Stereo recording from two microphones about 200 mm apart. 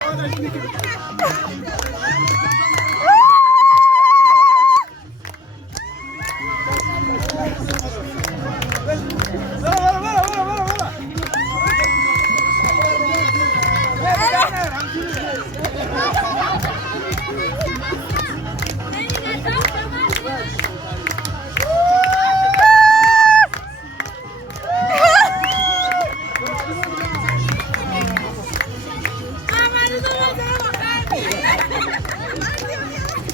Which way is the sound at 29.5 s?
60° left (ahead or behind).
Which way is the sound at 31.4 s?
60° left (ahead or behind).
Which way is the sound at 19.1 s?
60° left (ahead or behind).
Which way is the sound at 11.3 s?
65° left (ahead or behind).